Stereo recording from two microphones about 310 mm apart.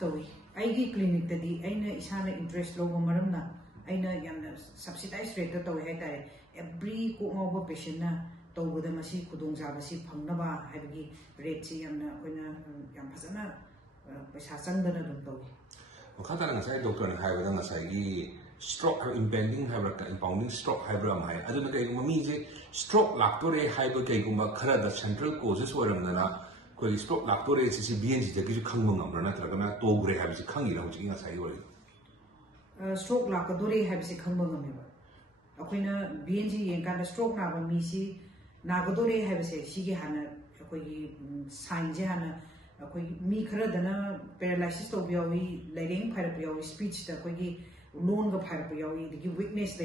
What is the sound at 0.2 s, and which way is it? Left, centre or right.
Speech, centre.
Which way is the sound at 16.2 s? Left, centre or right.
Right.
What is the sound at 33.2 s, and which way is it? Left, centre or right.
Speech, centre.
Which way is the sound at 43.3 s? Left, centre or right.
Centre.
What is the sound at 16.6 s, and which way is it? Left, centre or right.
A man's voice, right.